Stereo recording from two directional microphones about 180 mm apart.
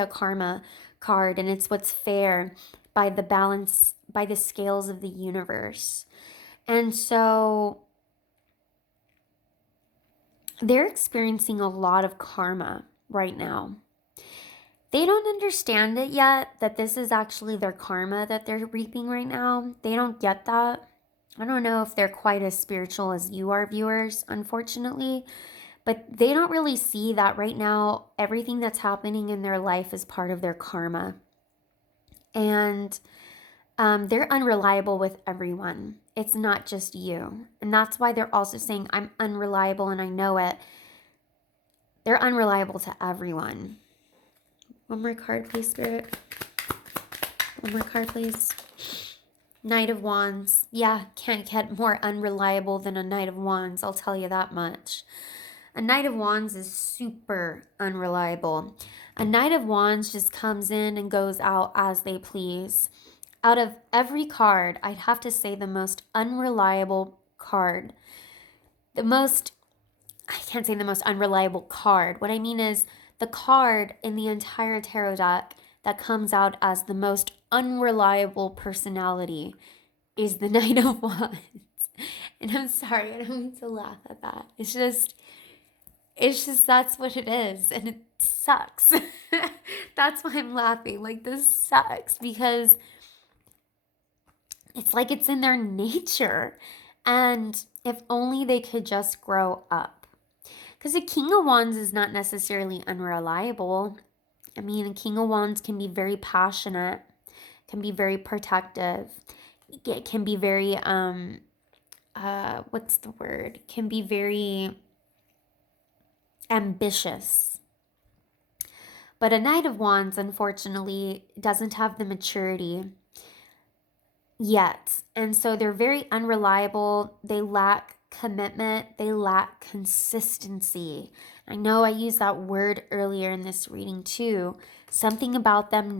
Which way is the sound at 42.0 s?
20° left (ahead or behind).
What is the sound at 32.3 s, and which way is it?
A woman's voice, 20° left (ahead or behind).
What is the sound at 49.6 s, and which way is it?
Speech, 20° left (ahead or behind).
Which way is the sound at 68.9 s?
25° left (ahead or behind).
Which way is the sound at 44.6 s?
35° left (ahead or behind).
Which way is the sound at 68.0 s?
25° left (ahead or behind).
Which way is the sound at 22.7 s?
20° left (ahead or behind).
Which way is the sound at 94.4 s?
25° left (ahead or behind).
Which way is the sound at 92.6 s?
25° left (ahead or behind).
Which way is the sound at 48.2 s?
30° left (ahead or behind).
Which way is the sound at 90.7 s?
20° left (ahead or behind).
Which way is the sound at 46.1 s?
15° left (ahead or behind).